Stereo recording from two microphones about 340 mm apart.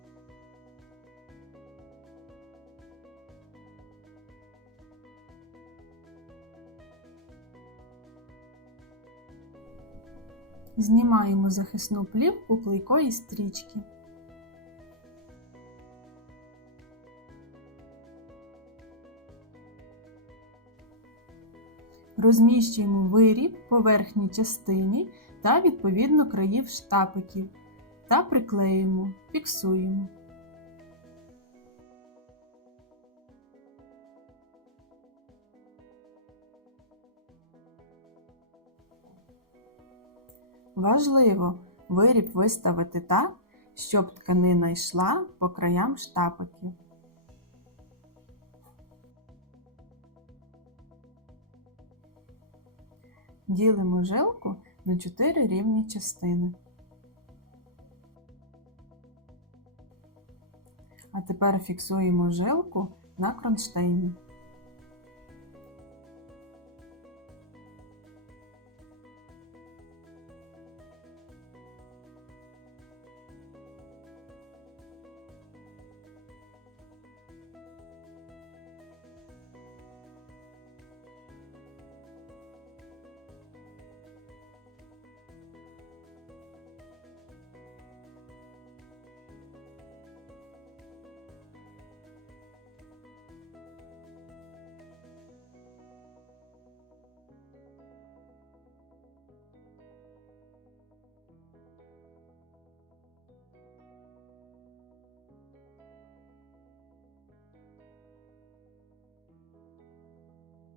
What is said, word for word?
Знімаємо захисну плівку клейкої стрічки. Розміщуємо виріб по верхній частині та відповідно країв штапиків та приклеїмо, фіксуємо. Важливо виріб виставити так, щоб тканина йшла по краям штапиків. Ділимо жилку на чотири рівні частини. А тепер фіксуємо жилку на кронштейні.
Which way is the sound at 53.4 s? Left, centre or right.
Right.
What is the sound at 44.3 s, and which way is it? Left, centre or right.
Speech, right.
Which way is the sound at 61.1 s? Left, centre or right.
Right.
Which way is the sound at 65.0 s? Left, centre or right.
Centre.